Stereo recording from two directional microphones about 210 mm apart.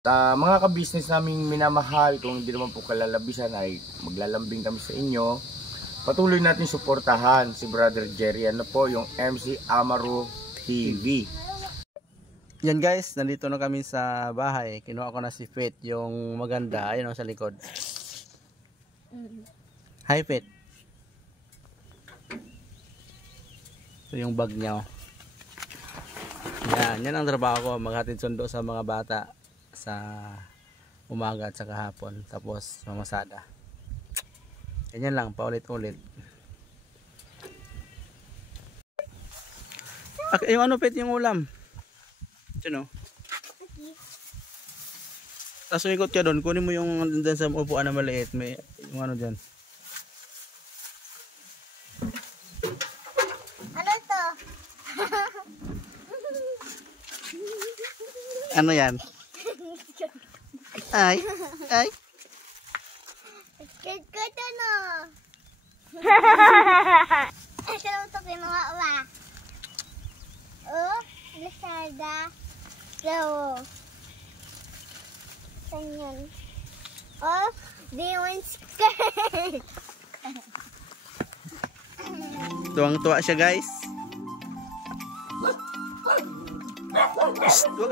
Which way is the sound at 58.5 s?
5° right (ahead or behind).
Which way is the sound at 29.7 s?
10° right (ahead or behind).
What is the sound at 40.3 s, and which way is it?
Speech, 5° right (ahead or behind).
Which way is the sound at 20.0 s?
15° right (ahead or behind).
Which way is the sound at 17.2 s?
5° left (ahead or behind).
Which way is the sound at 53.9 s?
10° right (ahead or behind).